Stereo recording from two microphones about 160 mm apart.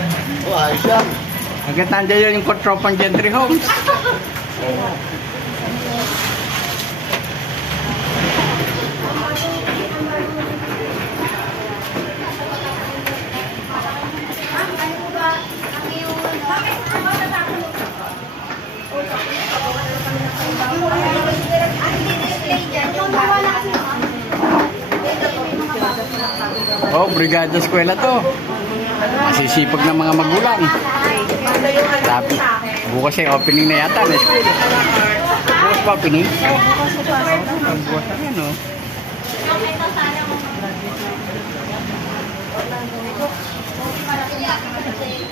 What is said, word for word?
Oh, ayos yan. Hanggang nandiyan yung Kotropang Gentry Homes. Oh, Brigada Eskwela to. Masisipag ng mga magulang. Tapi, bukas ay opening na yata. Bukas pa opening? Bukas na yan, oh.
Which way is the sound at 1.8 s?
20° left (ahead or behind).